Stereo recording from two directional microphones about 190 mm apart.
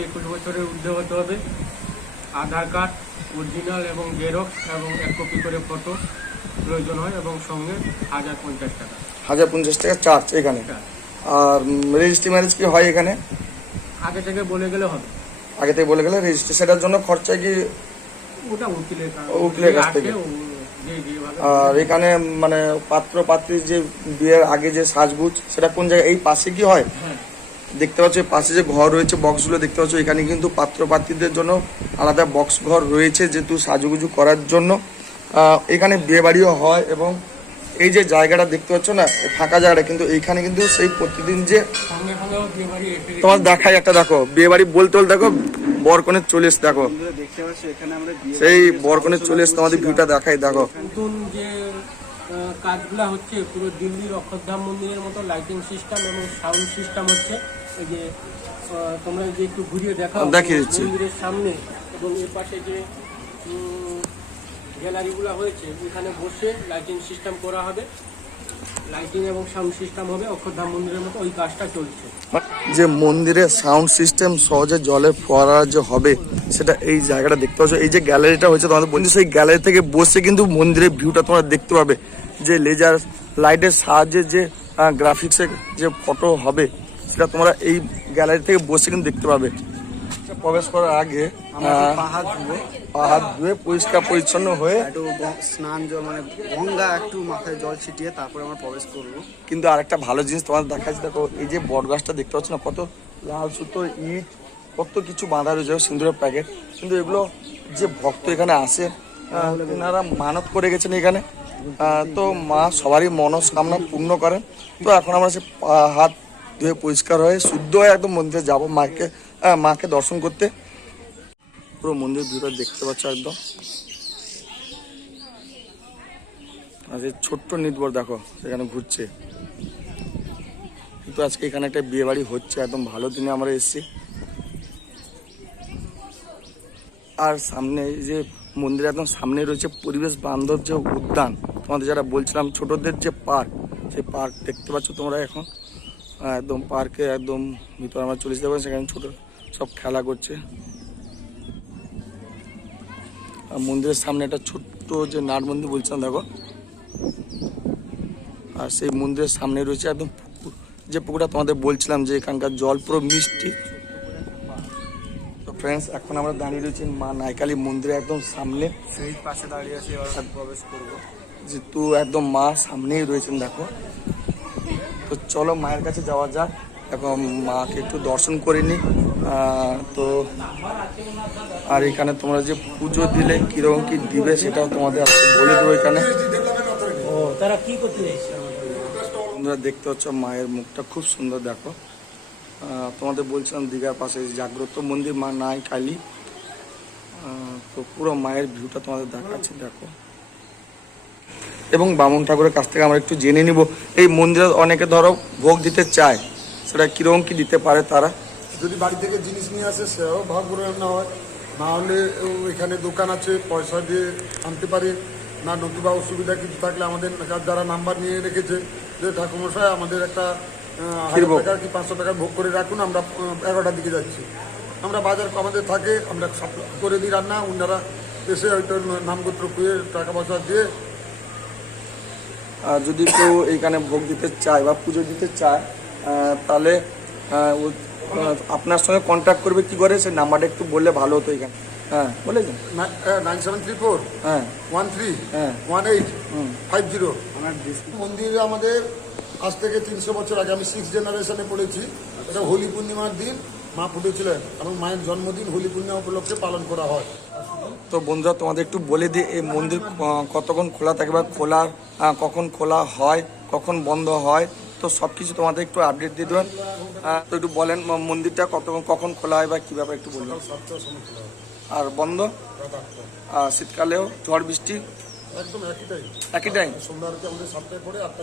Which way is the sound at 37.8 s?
5° right (ahead or behind).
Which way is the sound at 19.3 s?
10° right (ahead or behind).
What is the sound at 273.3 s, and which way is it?
A man's voice, 5° right (ahead or behind).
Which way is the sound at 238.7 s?
10° right (ahead or behind).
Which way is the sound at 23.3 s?
10° right (ahead or behind).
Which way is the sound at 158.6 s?
Centre (ahead or behind).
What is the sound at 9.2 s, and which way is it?
Speech, 10° right (ahead or behind).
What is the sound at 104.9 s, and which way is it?
A man's voice, centre (ahead or behind).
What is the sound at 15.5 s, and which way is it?
Speech, 10° right (ahead or behind).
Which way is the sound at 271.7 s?
5° right (ahead or behind).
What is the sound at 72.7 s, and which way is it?
Speech, 20° right (ahead or behind).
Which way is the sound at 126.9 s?
10° right (ahead or behind).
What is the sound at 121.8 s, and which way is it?
Speech, 5° right (ahead or behind).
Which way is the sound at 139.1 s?
10° right (ahead or behind).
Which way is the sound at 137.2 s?
15° right (ahead or behind).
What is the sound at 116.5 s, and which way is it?
Speech, centre (ahead or behind).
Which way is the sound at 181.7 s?
5° right (ahead or behind).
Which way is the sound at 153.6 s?
Centre (ahead or behind).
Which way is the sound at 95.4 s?
20° right (ahead or behind).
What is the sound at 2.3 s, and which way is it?
Speech, 5° right (ahead or behind).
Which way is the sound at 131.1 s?
Centre (ahead or behind).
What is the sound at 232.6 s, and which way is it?
A man's voice, 10° right (ahead or behind).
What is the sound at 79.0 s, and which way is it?
Speech, 15° right (ahead or behind).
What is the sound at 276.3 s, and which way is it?
A man's voice, 10° right (ahead or behind).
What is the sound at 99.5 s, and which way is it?
A man's voice, centre (ahead or behind).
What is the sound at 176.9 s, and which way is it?
A man's voice, centre (ahead or behind).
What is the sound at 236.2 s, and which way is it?
A man's voice, 10° right (ahead or behind).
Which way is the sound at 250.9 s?
15° right (ahead or behind).